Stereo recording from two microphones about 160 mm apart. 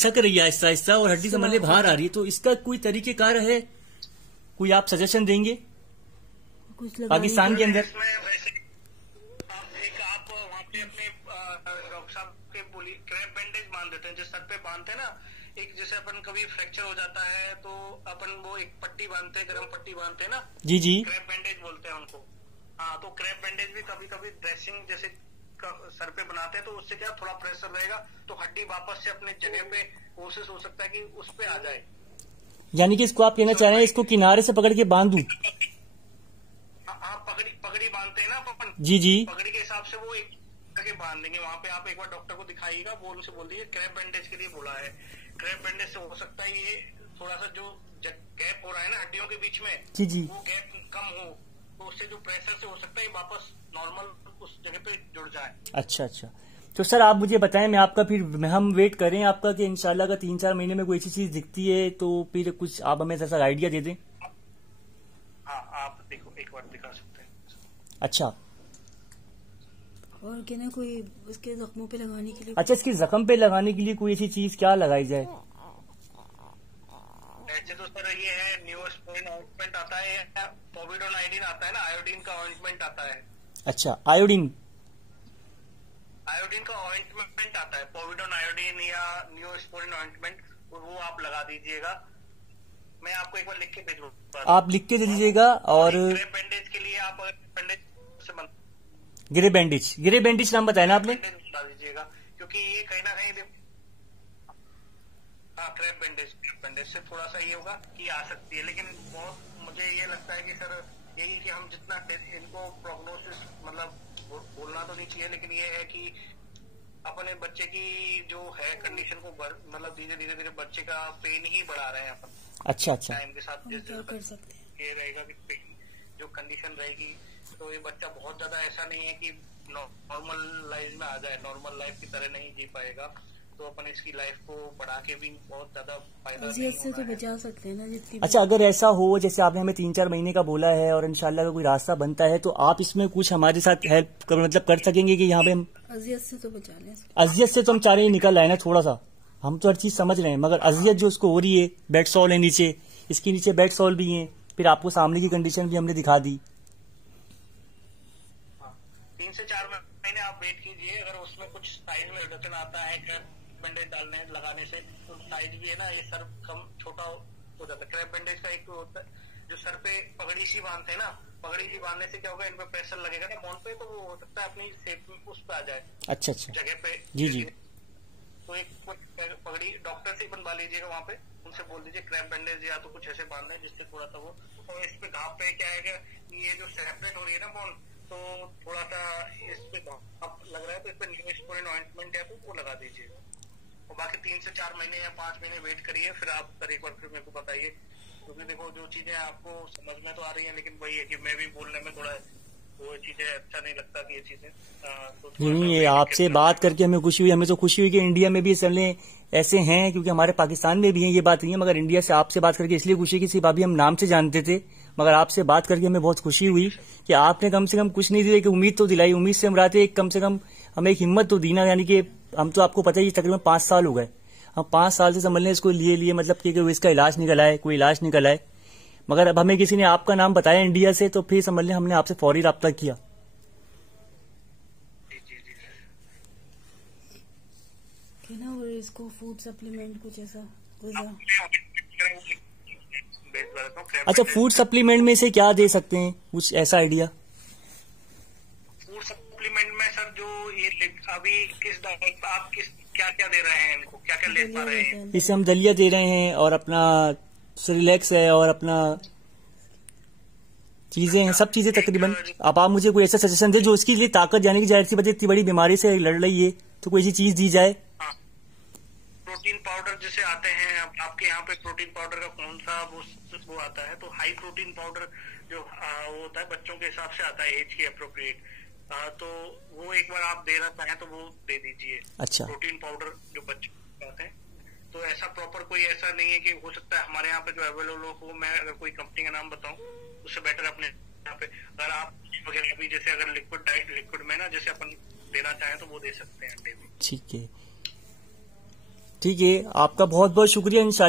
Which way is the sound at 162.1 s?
35° left (ahead or behind).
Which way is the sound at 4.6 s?
55° right (ahead or behind).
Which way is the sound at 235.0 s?
5° left (ahead or behind).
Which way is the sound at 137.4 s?
70° left (ahead or behind).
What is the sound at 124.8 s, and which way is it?
Speech, 45° left (ahead or behind).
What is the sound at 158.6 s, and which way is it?
Telephone, 30° left (ahead or behind).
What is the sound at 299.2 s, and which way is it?
Speech, 20° right (ahead or behind).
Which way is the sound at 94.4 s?
30° right (ahead or behind).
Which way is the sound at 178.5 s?
30° left (ahead or behind).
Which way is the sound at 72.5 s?
15° right (ahead or behind).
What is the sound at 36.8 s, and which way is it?
Telephone, 25° left (ahead or behind).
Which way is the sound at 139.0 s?
15° right (ahead or behind).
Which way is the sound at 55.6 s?
30° right (ahead or behind).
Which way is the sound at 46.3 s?
30° left (ahead or behind).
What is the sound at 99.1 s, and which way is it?
Speech, 15° right (ahead or behind).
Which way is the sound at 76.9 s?
20° left (ahead or behind).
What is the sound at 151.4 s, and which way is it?
Speech, 40° right (ahead or behind).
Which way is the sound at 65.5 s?
15° left (ahead or behind).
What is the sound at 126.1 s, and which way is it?
A man's voice, 25° left (ahead or behind).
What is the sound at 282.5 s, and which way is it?
A man's voice, 15° left (ahead or behind).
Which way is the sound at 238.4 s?
50° left (ahead or behind).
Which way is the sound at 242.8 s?
10° left (ahead or behind).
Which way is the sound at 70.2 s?
55° left (ahead or behind).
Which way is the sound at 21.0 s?
25° left (ahead or behind).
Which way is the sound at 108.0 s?
15° left (ahead or behind).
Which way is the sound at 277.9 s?
15° left (ahead or behind).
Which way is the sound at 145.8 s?
70° left (ahead or behind).